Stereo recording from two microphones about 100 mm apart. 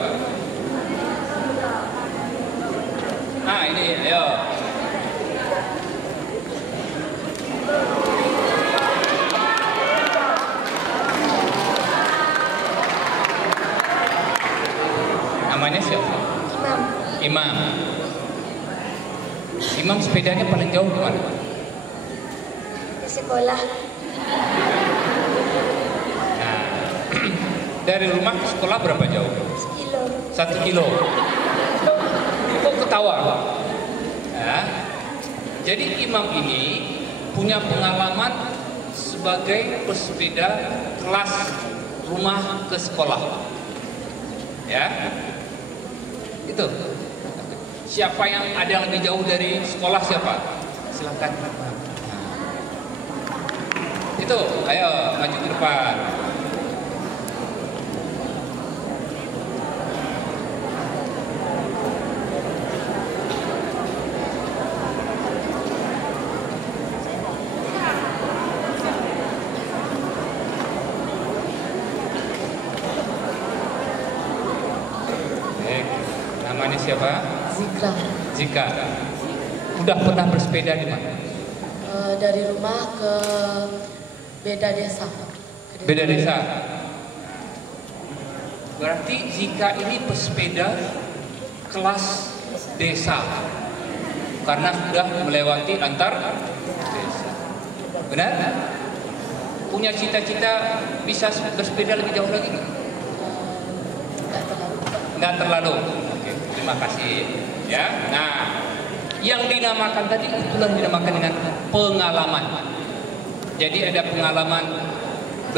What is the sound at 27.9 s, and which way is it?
A man's voice, 20° right (ahead or behind).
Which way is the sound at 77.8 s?
20° right (ahead or behind).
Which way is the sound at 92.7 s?
20° right (ahead or behind).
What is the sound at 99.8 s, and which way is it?
Speech, 20° right (ahead or behind).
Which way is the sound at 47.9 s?
20° right (ahead or behind).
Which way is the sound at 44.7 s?
20° right (ahead or behind).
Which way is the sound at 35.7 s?
20° right (ahead or behind).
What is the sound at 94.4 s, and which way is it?
A man's voice, 20° right (ahead or behind).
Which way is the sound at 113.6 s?
20° right (ahead or behind).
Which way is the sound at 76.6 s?
20° right (ahead or behind).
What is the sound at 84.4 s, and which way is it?
A man's voice, 20° right (ahead or behind).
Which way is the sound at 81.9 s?
20° right (ahead or behind).